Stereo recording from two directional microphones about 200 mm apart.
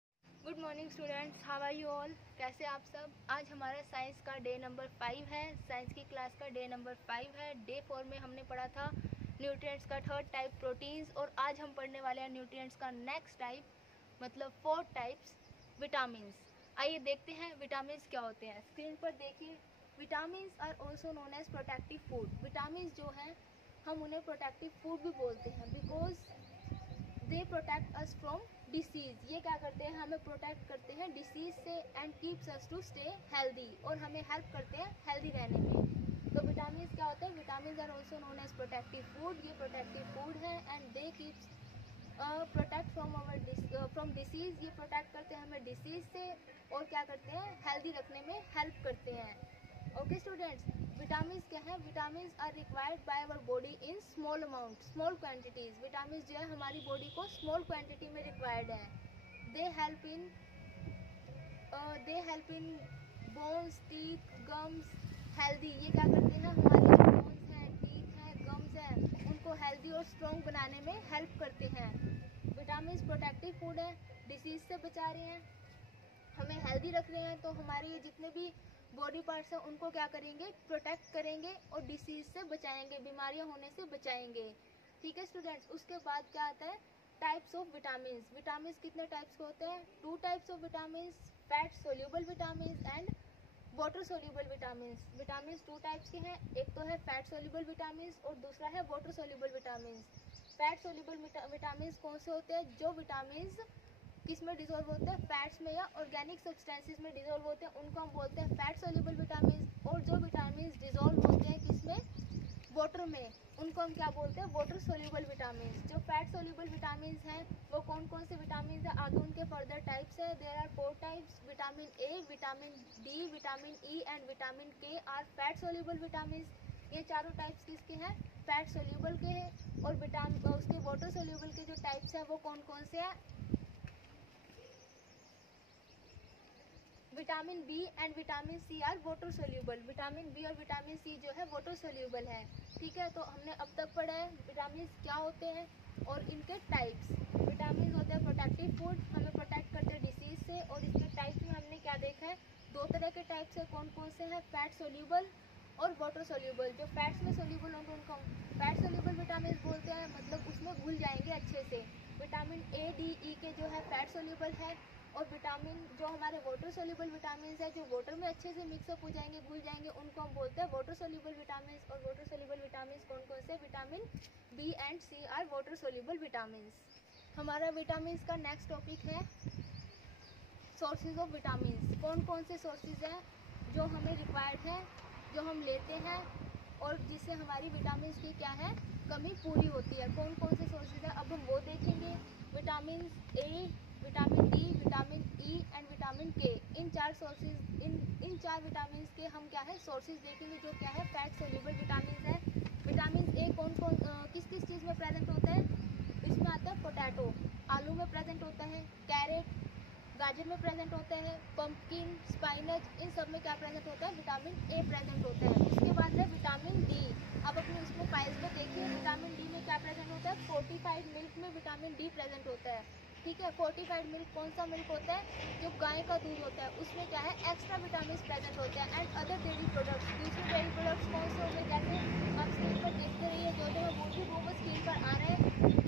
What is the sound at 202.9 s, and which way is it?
Speech, 20° left (ahead or behind).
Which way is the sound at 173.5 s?
15° left (ahead or behind).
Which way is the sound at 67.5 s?
15° left (ahead or behind).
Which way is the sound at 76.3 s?
15° left (ahead or behind).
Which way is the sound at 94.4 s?
15° left (ahead or behind).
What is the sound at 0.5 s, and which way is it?
A woman's voice, centre (ahead or behind).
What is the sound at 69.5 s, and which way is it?
A woman's voice, 15° left (ahead or behind).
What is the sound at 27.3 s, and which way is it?
A woman's voice, 15° left (ahead or behind).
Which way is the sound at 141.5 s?
15° left (ahead or behind).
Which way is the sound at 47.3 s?
15° left (ahead or behind).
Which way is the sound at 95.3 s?
15° left (ahead or behind).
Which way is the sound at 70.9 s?
15° left (ahead or behind).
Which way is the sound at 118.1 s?
15° left (ahead or behind).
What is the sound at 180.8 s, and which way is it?
Speech, 15° left (ahead or behind).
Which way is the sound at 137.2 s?
15° left (ahead or behind).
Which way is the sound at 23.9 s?
15° left (ahead or behind).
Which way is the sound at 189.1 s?
15° left (ahead or behind).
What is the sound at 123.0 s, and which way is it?
A woman's voice, 10° left (ahead or behind).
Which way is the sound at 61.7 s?
15° left (ahead or behind).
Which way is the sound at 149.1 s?
15° left (ahead or behind).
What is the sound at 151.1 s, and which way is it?
A woman's voice, 10° left (ahead or behind).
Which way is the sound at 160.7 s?
15° left (ahead or behind).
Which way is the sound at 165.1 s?
15° left (ahead or behind).